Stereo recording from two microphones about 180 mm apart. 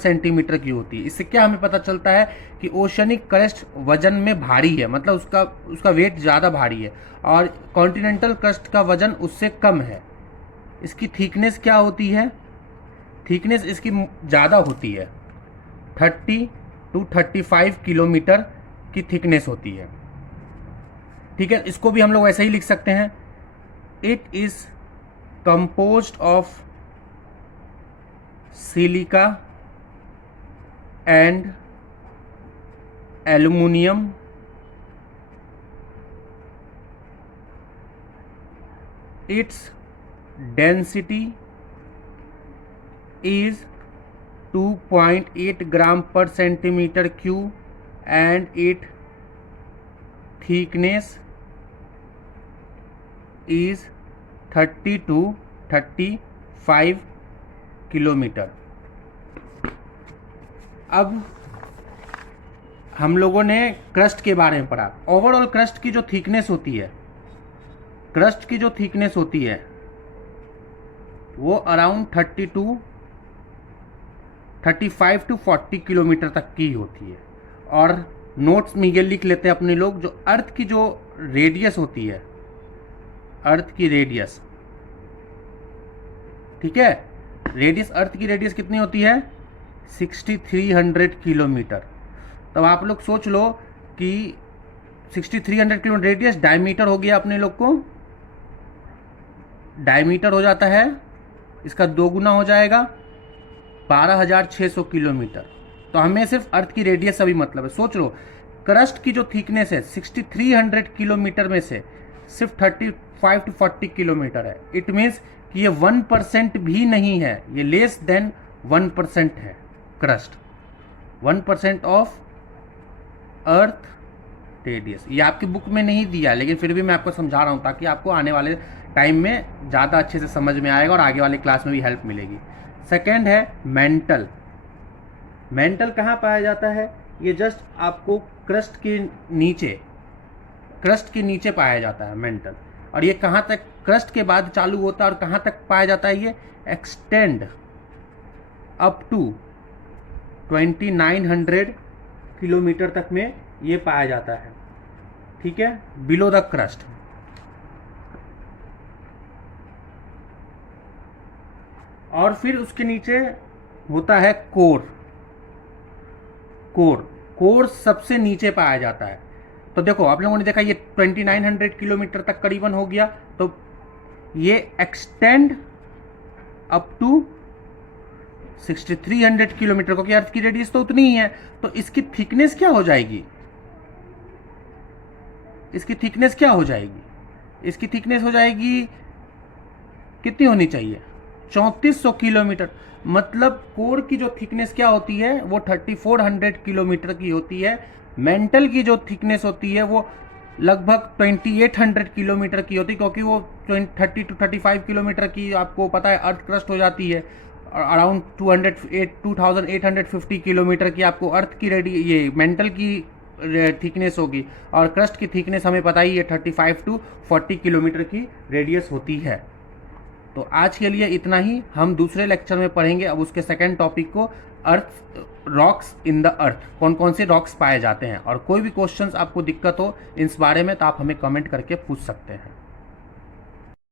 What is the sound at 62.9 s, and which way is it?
A man's voice, 50° left (ahead or behind).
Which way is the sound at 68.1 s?
75° left (ahead or behind).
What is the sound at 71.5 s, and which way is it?
Speech, 65° left (ahead or behind).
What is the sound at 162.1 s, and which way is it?
Speech, 60° left (ahead or behind).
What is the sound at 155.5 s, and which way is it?
Speech, 70° left (ahead or behind).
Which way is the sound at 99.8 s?
70° left (ahead or behind).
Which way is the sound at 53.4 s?
55° left (ahead or behind).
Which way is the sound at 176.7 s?
70° left (ahead or behind).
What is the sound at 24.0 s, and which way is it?
Speech, 60° left (ahead or behind).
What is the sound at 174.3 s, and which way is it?
Speech, 70° left (ahead or behind).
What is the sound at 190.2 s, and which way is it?
A man's voice, 65° left (ahead or behind).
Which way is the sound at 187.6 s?
65° left (ahead or behind).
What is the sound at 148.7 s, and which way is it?
Speech, 70° left (ahead or behind).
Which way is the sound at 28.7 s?
55° left (ahead or behind).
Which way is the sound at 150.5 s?
70° left (ahead or behind).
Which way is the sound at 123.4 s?
65° left (ahead or behind).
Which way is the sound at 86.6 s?
65° left (ahead or behind).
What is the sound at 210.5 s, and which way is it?
A woman's voice, 50° left (ahead or behind).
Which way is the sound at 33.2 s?
55° left (ahead or behind).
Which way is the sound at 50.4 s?
55° left (ahead or behind).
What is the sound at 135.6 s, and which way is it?
Speech, 65° left (ahead or behind).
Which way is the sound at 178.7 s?
70° left (ahead or behind).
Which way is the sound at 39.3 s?
55° left (ahead or behind).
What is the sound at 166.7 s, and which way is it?
A man's voice, 65° left (ahead or behind).